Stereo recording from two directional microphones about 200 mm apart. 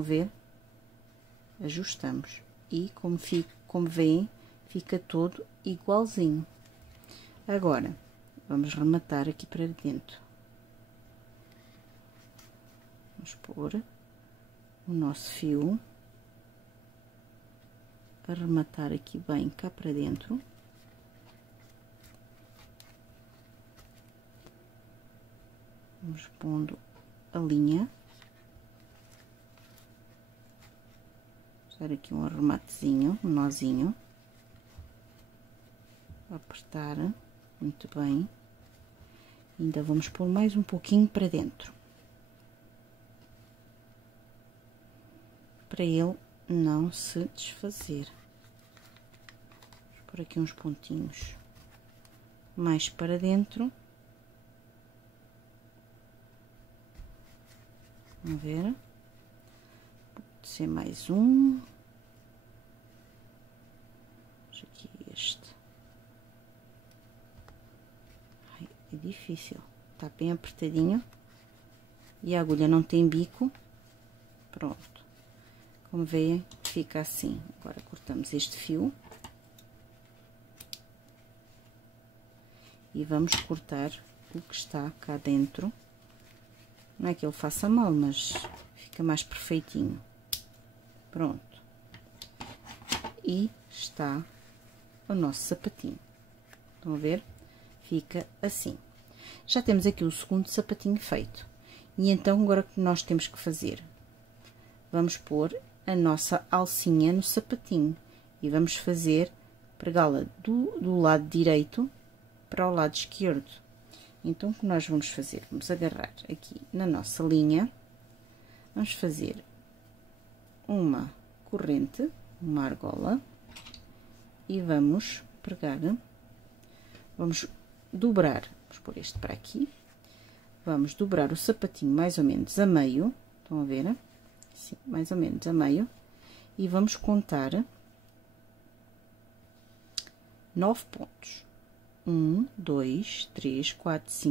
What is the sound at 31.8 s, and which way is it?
Speech, 30° right (ahead or behind).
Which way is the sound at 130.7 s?
25° right (ahead or behind).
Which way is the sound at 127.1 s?
30° right (ahead or behind).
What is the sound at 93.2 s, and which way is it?
Speech, 25° right (ahead or behind).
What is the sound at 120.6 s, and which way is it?
Speech, 30° right (ahead or behind).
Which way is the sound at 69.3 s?
25° right (ahead or behind).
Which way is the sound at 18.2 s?
25° right (ahead or behind).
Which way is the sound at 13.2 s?
25° right (ahead or behind).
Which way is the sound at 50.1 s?
30° right (ahead or behind).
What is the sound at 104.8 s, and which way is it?
Speech, 30° right (ahead or behind).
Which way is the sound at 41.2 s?
25° right (ahead or behind).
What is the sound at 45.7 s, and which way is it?
Speech, 25° right (ahead or behind).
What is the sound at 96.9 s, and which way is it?
Speech, 25° right (ahead or behind).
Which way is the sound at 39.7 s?
30° right (ahead or behind).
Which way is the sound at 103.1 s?
25° right (ahead or behind).